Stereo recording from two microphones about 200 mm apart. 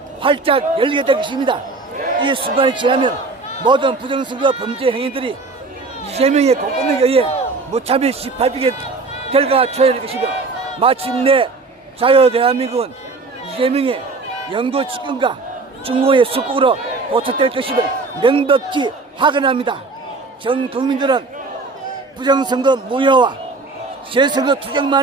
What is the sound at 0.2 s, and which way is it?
A man's voice, 25° right (ahead or behind).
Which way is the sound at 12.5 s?
30° right (ahead or behind).